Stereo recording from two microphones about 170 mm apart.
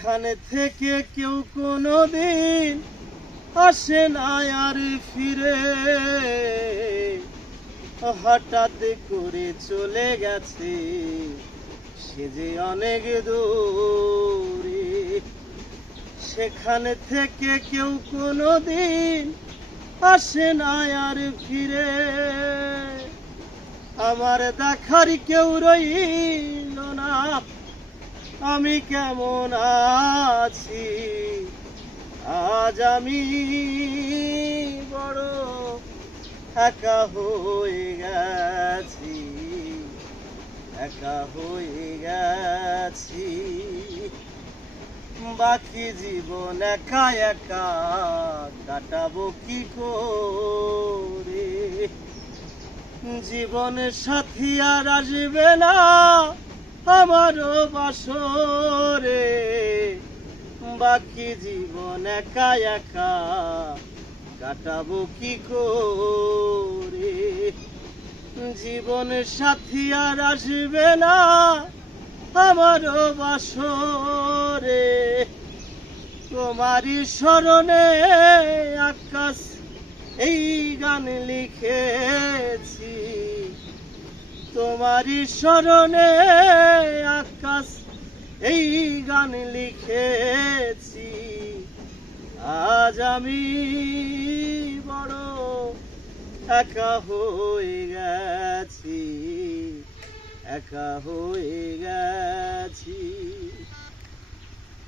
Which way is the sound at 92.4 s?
15° right (ahead or behind).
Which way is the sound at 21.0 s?
20° right (ahead or behind).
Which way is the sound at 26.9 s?
20° right (ahead or behind).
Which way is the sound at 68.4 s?
15° right (ahead or behind).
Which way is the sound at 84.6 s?
15° right (ahead or behind).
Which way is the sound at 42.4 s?
15° right (ahead or behind).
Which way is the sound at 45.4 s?
15° right (ahead or behind).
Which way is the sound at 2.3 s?
25° right (ahead or behind).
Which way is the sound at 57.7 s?
25° right (ahead or behind).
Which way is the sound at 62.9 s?
15° right (ahead or behind).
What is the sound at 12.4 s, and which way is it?
Male singing, 15° right (ahead or behind).